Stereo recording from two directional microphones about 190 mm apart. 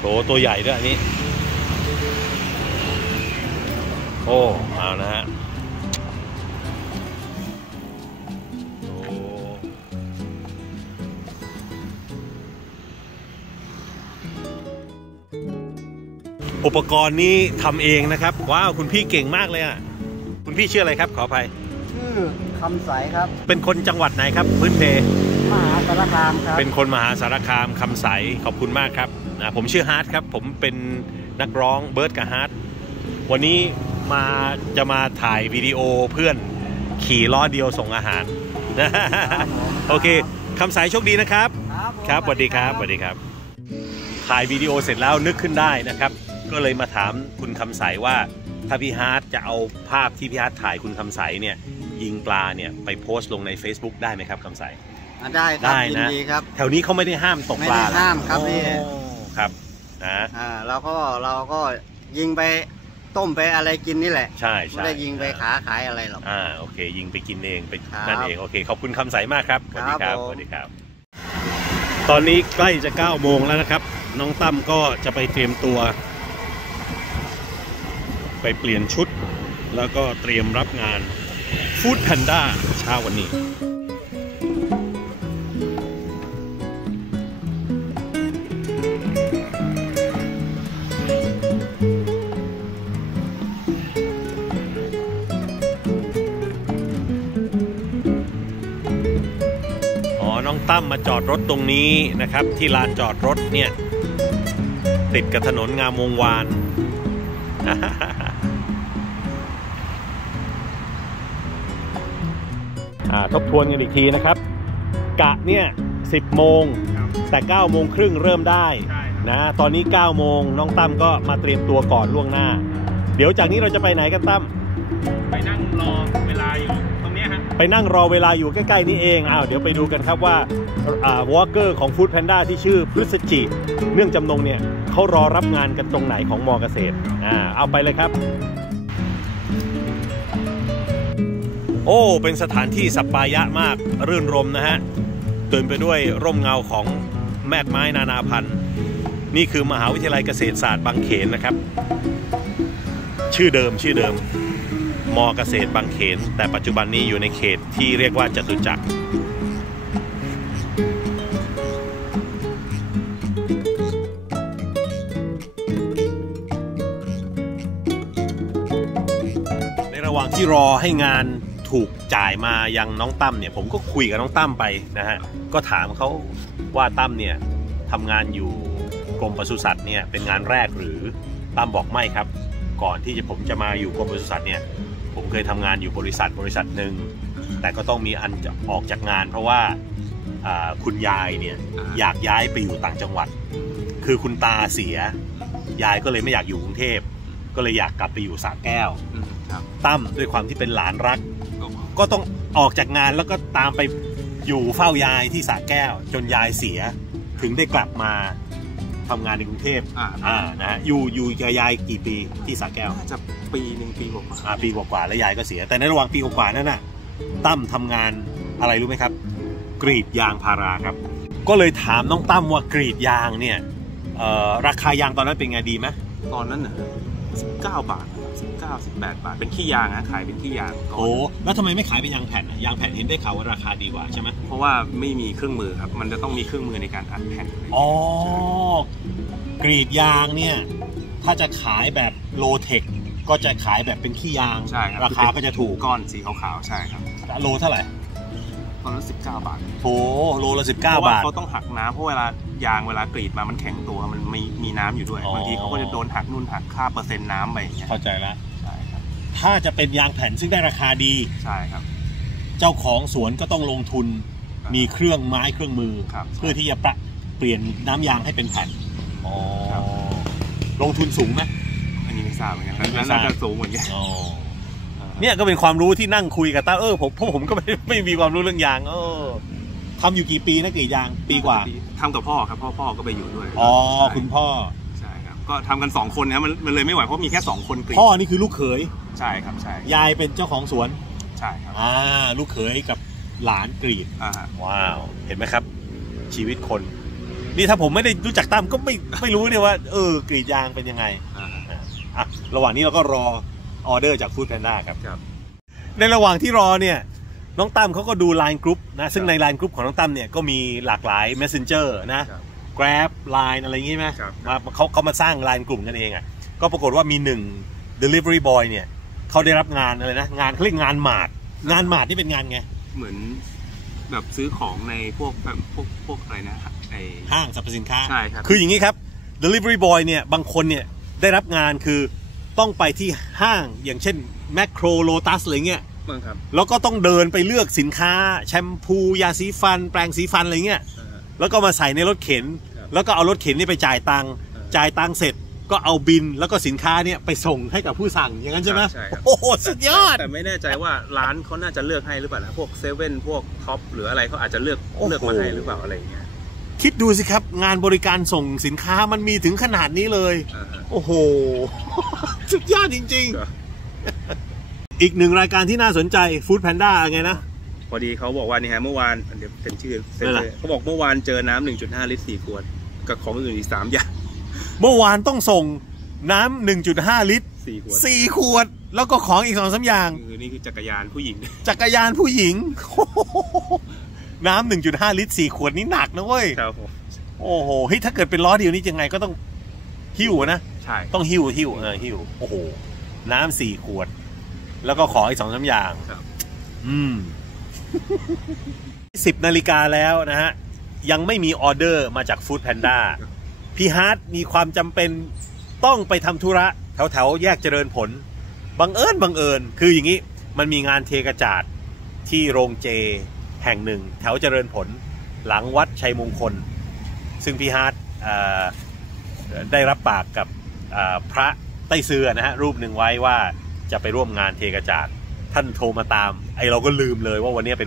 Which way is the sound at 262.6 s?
25° right (ahead or behind).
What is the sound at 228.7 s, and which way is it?
Speech, 20° left (ahead or behind).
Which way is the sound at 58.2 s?
20° left (ahead or behind).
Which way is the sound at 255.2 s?
30° right (ahead or behind).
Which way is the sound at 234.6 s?
5° left (ahead or behind).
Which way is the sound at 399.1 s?
5° right (ahead or behind).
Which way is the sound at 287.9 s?
25° right (ahead or behind).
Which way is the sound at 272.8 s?
65° left (ahead or behind).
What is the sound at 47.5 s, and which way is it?
Speech, centre (ahead or behind).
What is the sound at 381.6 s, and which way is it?
Speech, 5° right (ahead or behind).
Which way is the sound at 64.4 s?
10° right (ahead or behind).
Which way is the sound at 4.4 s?
5° left (ahead or behind).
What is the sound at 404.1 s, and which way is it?
Speech, 10° right (ahead or behind).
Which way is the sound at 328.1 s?
15° left (ahead or behind).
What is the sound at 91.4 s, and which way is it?
Music, centre (ahead or behind).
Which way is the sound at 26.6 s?
5° left (ahead or behind).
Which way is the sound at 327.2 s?
35° right (ahead or behind).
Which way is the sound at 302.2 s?
20° right (ahead or behind).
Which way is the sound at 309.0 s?
10° right (ahead or behind).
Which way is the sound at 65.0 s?
20° left (ahead or behind).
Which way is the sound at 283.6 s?
25° right (ahead or behind).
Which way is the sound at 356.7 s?
10° right (ahead or behind).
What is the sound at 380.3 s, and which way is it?
Speech, 40° left (ahead or behind).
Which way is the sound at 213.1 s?
25° left (ahead or behind).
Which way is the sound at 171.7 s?
Centre (ahead or behind).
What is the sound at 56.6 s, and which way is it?
Speech, 10° right (ahead or behind).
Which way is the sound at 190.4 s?
10° right (ahead or behind).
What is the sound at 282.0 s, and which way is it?
Speech, 10° left (ahead or behind).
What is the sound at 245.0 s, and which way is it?
Speech, 25° right (ahead or behind).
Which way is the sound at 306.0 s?
Centre (ahead or behind).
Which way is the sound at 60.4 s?
15° left (ahead or behind).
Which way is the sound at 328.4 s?
10° right (ahead or behind).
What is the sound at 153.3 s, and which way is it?
Speech, 5° left (ahead or behind).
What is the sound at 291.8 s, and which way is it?
Speech, 25° right (ahead or behind).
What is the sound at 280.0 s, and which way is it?
Speech, 25° right (ahead or behind).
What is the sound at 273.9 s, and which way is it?
Speech, 35° right (ahead or behind).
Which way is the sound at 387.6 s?
5° right (ahead or behind).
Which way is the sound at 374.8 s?
10° right (ahead or behind).